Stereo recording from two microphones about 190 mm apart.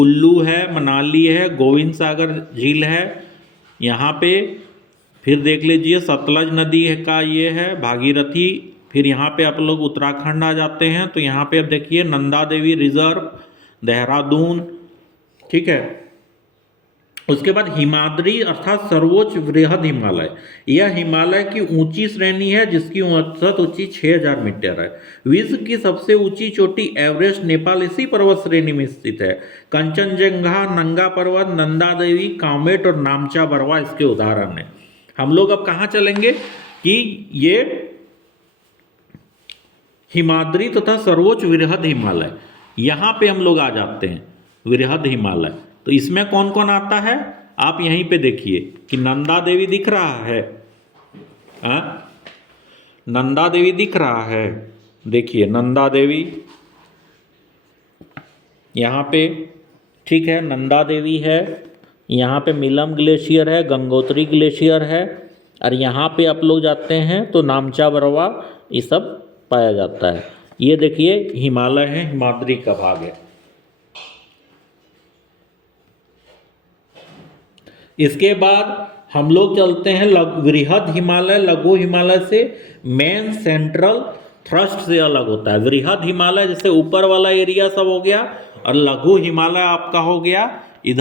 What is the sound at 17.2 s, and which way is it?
A man's voice, 55° left (ahead or behind).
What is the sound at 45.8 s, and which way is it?
Speech, 45° left (ahead or behind).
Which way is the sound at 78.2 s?
55° left (ahead or behind).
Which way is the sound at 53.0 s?
35° left (ahead or behind).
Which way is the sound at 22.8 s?
55° left (ahead or behind).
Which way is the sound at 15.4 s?
55° left (ahead or behind).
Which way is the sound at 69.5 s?
25° left (ahead or behind).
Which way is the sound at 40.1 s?
55° left (ahead or behind).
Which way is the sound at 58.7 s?
40° left (ahead or behind).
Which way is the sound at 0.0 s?
40° left (ahead or behind).